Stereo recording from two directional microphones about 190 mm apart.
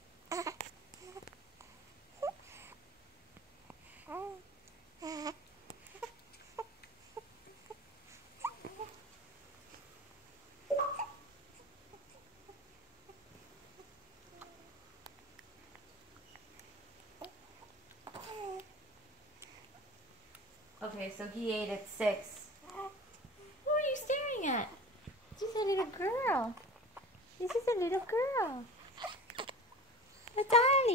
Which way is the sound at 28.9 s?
25° right (ahead or behind).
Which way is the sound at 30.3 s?
35° left (ahead or behind).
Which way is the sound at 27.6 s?
15° left (ahead or behind).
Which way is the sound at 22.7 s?
Centre (ahead or behind).